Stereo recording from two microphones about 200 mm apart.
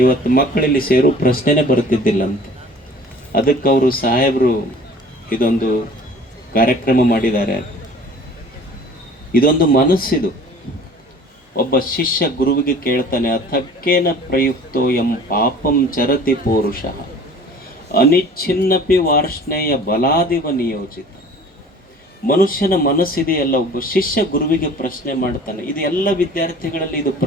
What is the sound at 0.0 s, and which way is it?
Speech, 45° left (ahead or behind).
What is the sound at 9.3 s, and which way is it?
Speech, 45° left (ahead or behind).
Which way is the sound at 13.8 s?
50° left (ahead or behind).